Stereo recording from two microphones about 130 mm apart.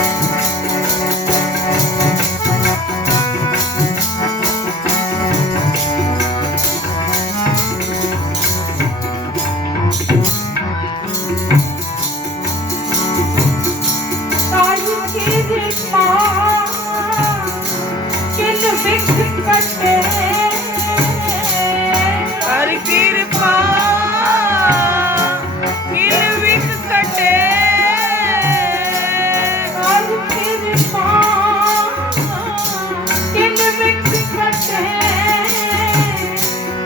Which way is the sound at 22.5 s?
15° right (ahead or behind).